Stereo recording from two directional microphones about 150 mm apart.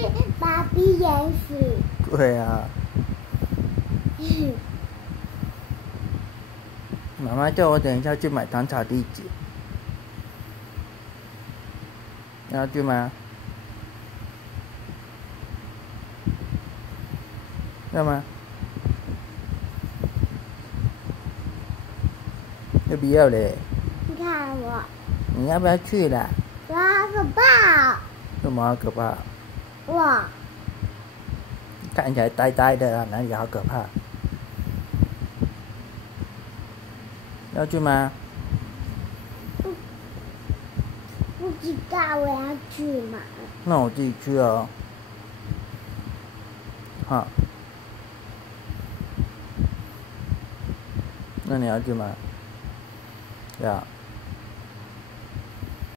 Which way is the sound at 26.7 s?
25° right (ahead or behind).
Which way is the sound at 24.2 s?
25° right (ahead or behind).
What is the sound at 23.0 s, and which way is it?
Speech, 25° left (ahead or behind).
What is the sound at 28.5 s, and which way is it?
Speech, 25° left (ahead or behind).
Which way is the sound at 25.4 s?
30° left (ahead or behind).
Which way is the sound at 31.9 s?
30° left (ahead or behind).